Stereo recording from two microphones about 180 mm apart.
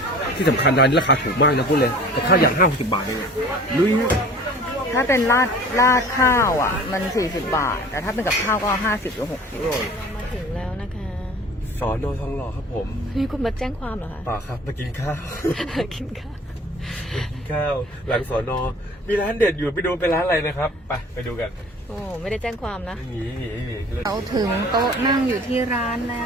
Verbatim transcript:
ที่สำคัญร้านนี้ราคาถูกมากนะพูดเลยแต่ข้าวอย่างห้าหกสิบบาทเองลุยถ้าเป็นราดราดข้าวอ่ะมันสี่สิบบาทแต่ถ้าเป็นกับข้าวก็ห้าสิบหรือหกสิบมาถึงแล้วนะคะสอนโดทองหล่อครับผมนี่คุณมาแจ้งความเหรอคะป่าครับมากินข้าวกินข้าวกินข้าวหลังสอนอมีร้านเด็ดอยู่ไปดูเป็นร้านอะไรนะครับไปไปดูกันโอ้ไม่ได้แจ้งความนะเราถึงโต๊ะนั่งอยู่ที่ร้านแล้ว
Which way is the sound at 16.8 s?
Centre (ahead or behind).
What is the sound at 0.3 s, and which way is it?
Speech, 70° left (ahead or behind).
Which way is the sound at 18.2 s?
10° left (ahead or behind).